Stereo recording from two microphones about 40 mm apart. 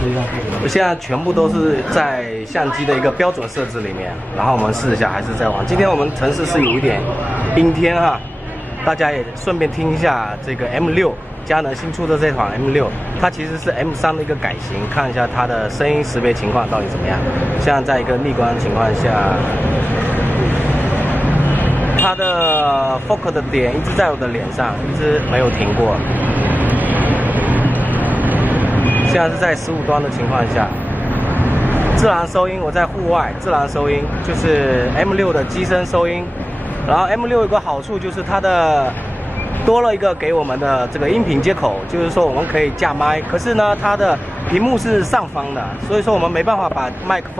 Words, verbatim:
现在全部都是在相机的一个标准设置里面，然后我们试一下还是再往。今天我们城市是有一点阴天哈，大家也顺便听一下这个 M 六， 佳能新出的这款 M 六， 它其实是 M 三 的一个改型，看一下它的声音识别情况到底怎么样。现在在一个逆光情况下，它的 focus 的点一直在我的脸上，一直没有停过。 现在是在十五端的情况下，自然收音，我在户外自然收音，就是 M 六 的机身收音。然后 M 六 有个好处就是它的多了一个给我们的这个音频接口，就是说我们可以架麦。可是呢，它的屏幕是上方的，所以说我们没办法把麦克风。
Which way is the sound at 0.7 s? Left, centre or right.
Centre.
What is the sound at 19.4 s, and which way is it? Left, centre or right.
A man's voice, left.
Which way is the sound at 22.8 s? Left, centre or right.
Centre.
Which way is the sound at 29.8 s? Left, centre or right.
Right.